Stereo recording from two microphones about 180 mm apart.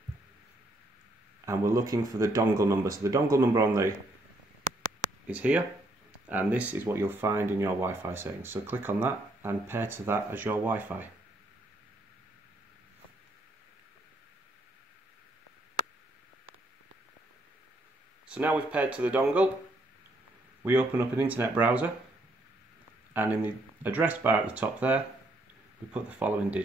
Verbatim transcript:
and we're looking for the dongle number. So the dongle number on the is here, and this is what you'll find in your Wi-Fi settings. So click on that and pair to that as your Wi-Fi. So now we've paired to the dongle, we open up an internet browser, and in the address bar at the top there, we put the following digits.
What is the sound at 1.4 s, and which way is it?
Speech, 15° right (ahead or behind).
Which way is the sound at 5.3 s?
5° right (ahead or behind).